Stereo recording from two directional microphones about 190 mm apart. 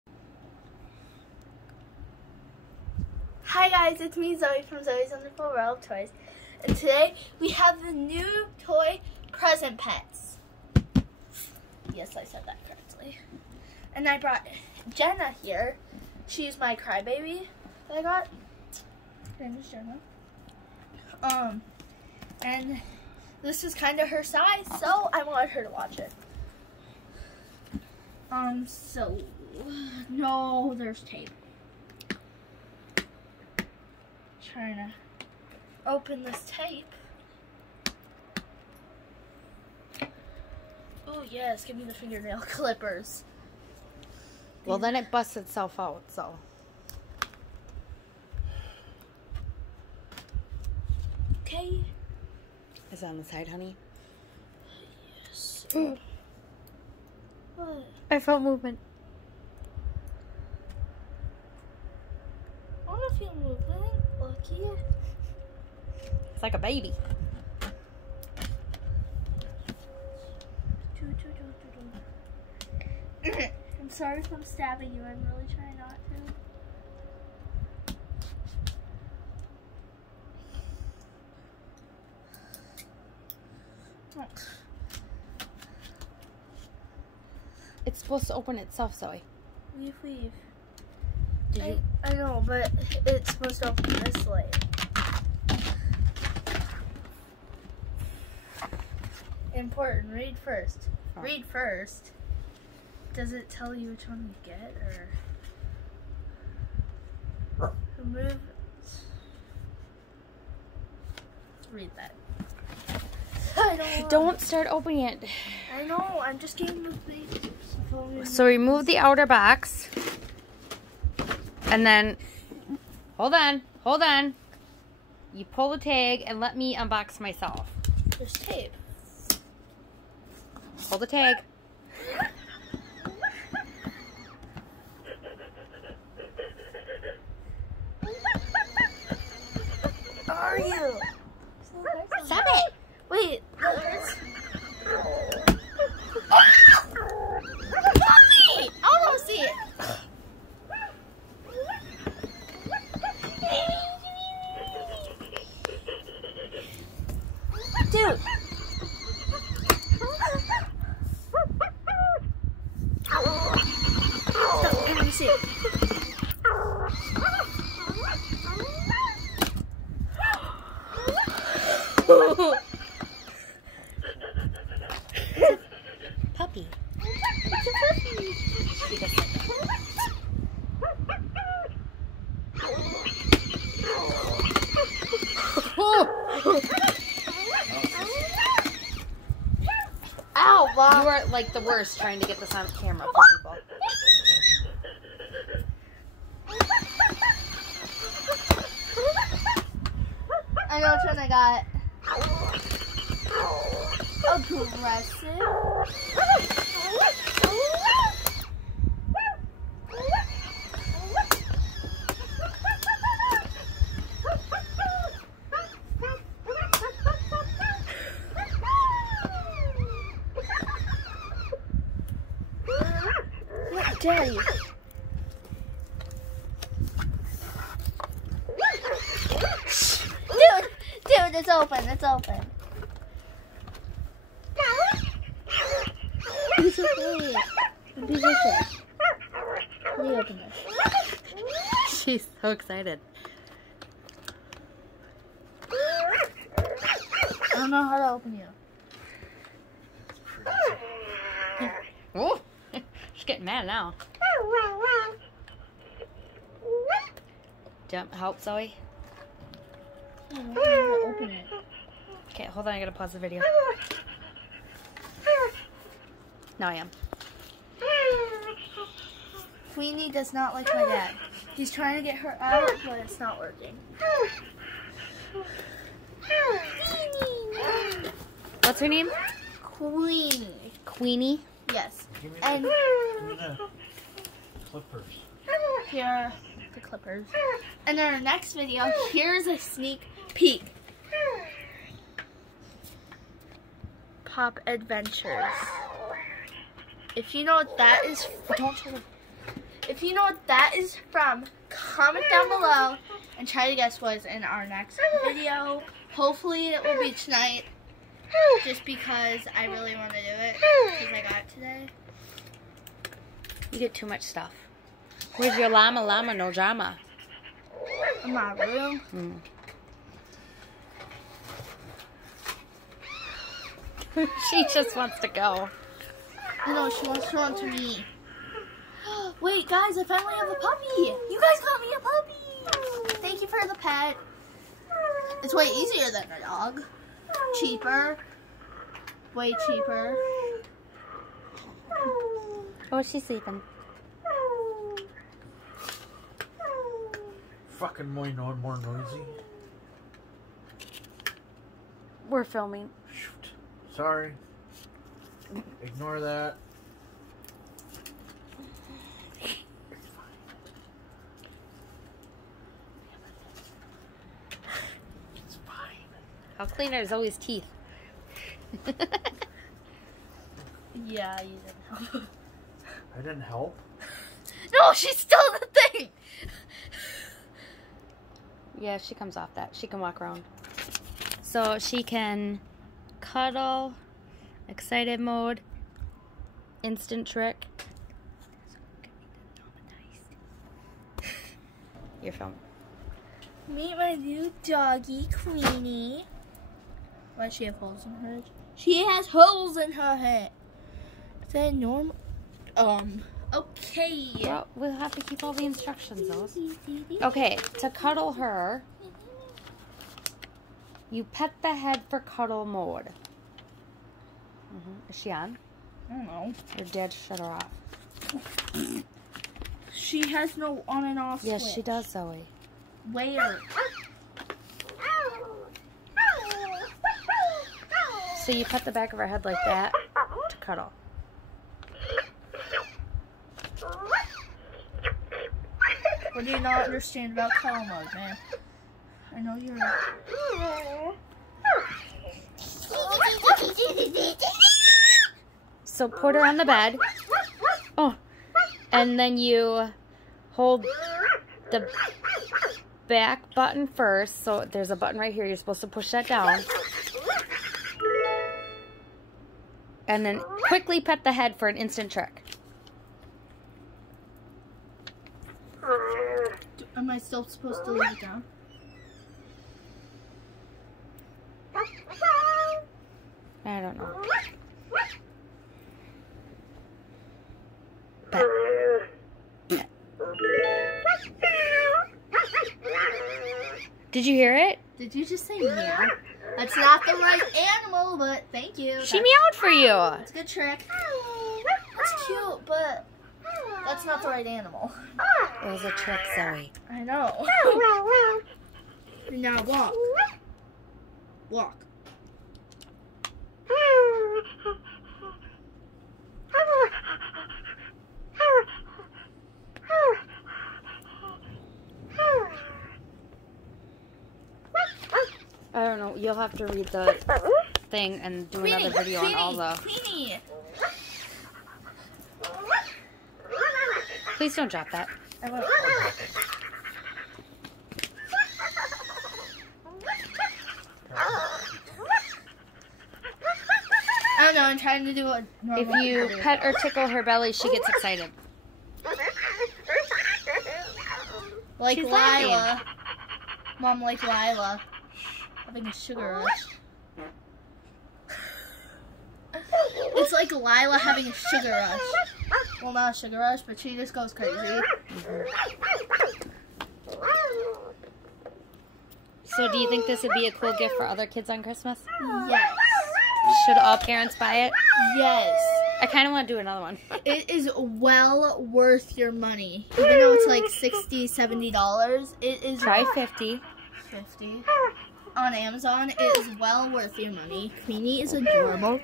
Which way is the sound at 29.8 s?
20° right (ahead or behind).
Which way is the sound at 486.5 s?
10° right (ahead or behind).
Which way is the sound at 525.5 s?
15° right (ahead or behind).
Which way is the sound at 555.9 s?
10° right (ahead or behind).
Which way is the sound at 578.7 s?
20° right (ahead or behind).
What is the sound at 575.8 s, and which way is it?
Speech, 40° right (ahead or behind).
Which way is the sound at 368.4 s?
Centre (ahead or behind).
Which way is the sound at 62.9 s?
25° right (ahead or behind).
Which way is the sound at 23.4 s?
50° right (ahead or behind).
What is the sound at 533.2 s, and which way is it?
Dog, 10° right (ahead or behind).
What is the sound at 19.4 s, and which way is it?
A woman's voice, 35° right (ahead or behind).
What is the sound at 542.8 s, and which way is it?
Pant, centre (ahead or behind).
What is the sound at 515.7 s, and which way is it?
A woman's voice, 25° right (ahead or behind).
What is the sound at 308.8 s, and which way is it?
A woman's voice, 40° right (ahead or behind).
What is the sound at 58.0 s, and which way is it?
A woman's voice, 15° left (ahead or behind).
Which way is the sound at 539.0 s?
15° right (ahead or behind).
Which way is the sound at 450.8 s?
20° left (ahead or behind).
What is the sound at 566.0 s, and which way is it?
A woman's voice, centre (ahead or behind).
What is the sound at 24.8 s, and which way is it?
Speech, 15° right (ahead or behind).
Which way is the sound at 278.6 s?
10° right (ahead or behind).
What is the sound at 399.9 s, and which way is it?
A woman's voice, 65° right (ahead or behind).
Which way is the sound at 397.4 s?
55° right (ahead or behind).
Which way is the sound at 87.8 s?
20° right (ahead or behind).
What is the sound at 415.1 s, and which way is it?
Speech, 15° right (ahead or behind).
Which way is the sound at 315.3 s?
30° right (ahead or behind).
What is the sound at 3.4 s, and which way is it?
A woman's voice, 15° right (ahead or behind).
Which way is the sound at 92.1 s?
15° right (ahead or behind).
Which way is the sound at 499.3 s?
50° right (ahead or behind).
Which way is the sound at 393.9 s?
45° right (ahead or behind).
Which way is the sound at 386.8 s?
20° right (ahead or behind).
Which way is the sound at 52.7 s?
35° left (ahead or behind).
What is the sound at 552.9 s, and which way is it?
Speech, 25° right (ahead or behind).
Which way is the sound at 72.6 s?
15° right (ahead or behind).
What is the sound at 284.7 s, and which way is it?
Speech, 20° left (ahead or behind).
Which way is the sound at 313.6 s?
10° right (ahead or behind).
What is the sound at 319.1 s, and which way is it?
Speech, 25° right (ahead or behind).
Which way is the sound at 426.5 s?
40° left (ahead or behind).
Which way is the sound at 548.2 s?
15° right (ahead or behind).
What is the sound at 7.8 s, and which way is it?
A woman's voice, 45° right (ahead or behind).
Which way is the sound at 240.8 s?
15° right (ahead or behind).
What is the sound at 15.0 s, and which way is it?
A woman's voice, 20° right (ahead or behind).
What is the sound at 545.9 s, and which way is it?
Speech, 65° right (ahead or behind).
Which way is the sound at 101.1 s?
10° right (ahead or behind).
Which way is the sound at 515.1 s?
25° right (ahead or behind).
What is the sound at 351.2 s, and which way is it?
Scissors, 45° left (ahead or behind).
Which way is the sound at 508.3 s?
20° right (ahead or behind).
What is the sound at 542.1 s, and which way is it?
Speech, 55° right (ahead or behind).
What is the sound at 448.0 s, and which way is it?
A woman's voice, 5° right (ahead or behind).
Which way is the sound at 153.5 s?
10° left (ahead or behind).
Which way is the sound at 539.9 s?
10° right (ahead or behind).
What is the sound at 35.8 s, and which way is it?
Speech, 35° right (ahead or behind).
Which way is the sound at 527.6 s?
35° left (ahead or behind).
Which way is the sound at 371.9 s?
10° right (ahead or behind).